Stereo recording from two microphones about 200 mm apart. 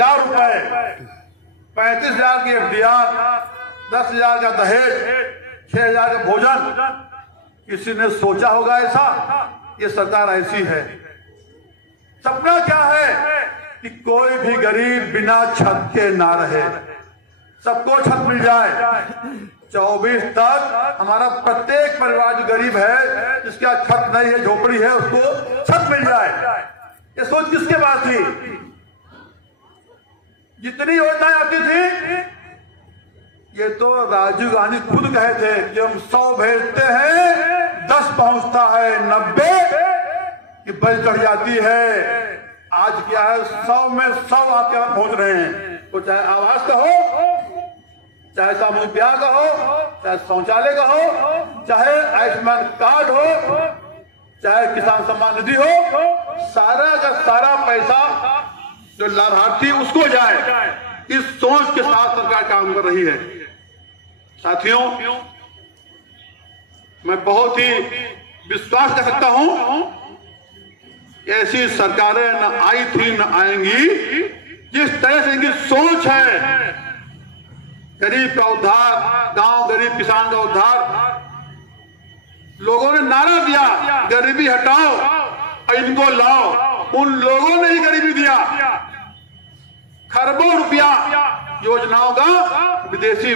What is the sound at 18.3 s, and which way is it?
A man's voice, 60° left (ahead or behind).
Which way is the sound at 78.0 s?
60° left (ahead or behind).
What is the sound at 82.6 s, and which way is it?
A man's voice, 65° left (ahead or behind).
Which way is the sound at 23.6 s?
60° left (ahead or behind).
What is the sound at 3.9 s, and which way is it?
A man's voice, 65° left (ahead or behind).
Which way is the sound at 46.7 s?
55° left (ahead or behind).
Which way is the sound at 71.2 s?
65° left (ahead or behind).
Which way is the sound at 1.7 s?
60° left (ahead or behind).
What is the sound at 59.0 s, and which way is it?
A man's voice, 65° left (ahead or behind).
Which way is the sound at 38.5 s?
60° left (ahead or behind).